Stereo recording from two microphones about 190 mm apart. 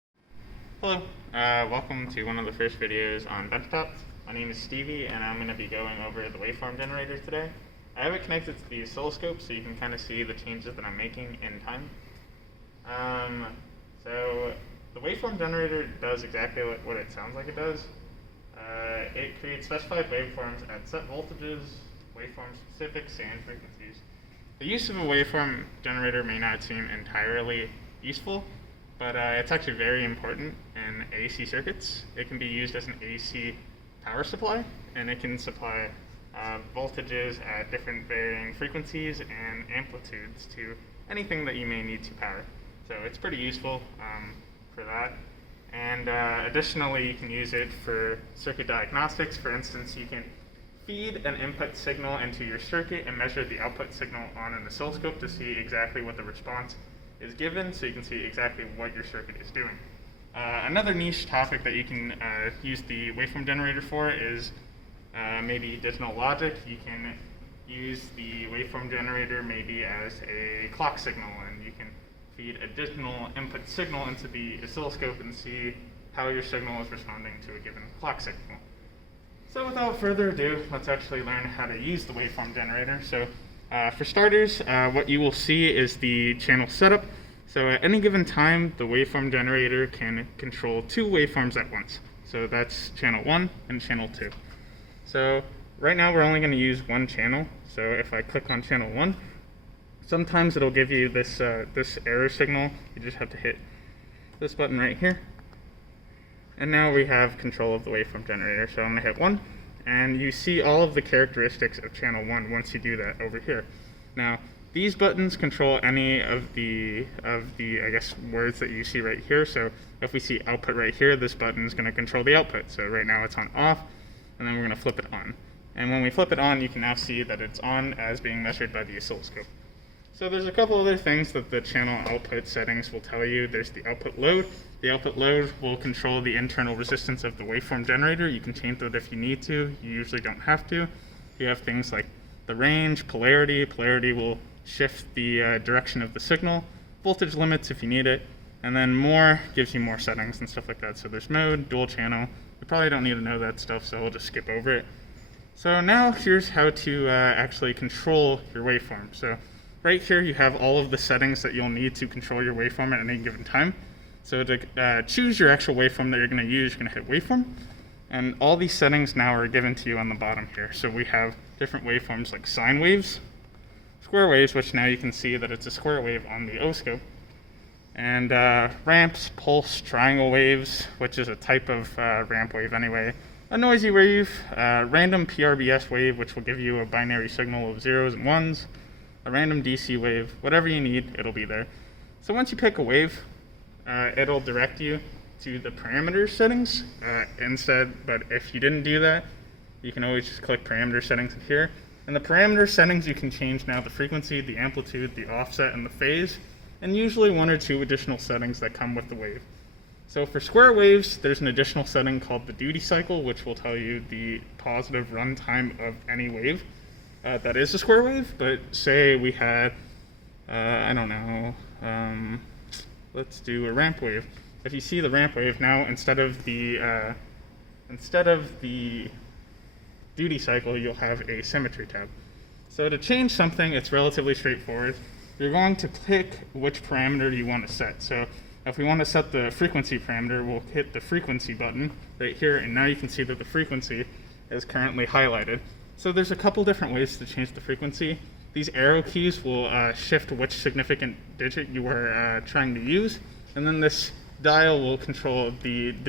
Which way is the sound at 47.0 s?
15° right (ahead or behind).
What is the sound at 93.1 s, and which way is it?
Speech, 65° left (ahead or behind).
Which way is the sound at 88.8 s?
75° left (ahead or behind).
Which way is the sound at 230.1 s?
45° left (ahead or behind).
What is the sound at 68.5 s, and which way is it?
Speech, 15° left (ahead or behind).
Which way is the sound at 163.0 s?
75° left (ahead or behind).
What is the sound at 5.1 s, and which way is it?
A man's voice, 20° left (ahead or behind).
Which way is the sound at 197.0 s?
65° left (ahead or behind).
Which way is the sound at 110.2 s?
70° left (ahead or behind).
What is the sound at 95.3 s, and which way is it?
Speech, 60° left (ahead or behind).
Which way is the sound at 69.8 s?
15° left (ahead or behind).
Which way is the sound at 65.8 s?
20° left (ahead or behind).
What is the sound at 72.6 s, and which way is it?
Speech, 10° left (ahead or behind).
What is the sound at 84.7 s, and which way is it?
Speech, 55° left (ahead or behind).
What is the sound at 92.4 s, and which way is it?
Speech, 70° left (ahead or behind).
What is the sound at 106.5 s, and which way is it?
Speech, 65° left (ahead or behind).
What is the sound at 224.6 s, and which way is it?
Speech, 40° left (ahead or behind).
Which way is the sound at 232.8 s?
55° left (ahead or behind).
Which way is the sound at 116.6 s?
70° left (ahead or behind).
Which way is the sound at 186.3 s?
65° left (ahead or behind).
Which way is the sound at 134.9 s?
55° left (ahead or behind).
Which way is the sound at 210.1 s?
60° left (ahead or behind).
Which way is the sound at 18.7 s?
15° left (ahead or behind).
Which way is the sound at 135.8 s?
75° left (ahead or behind).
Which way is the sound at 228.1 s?
30° left (ahead or behind).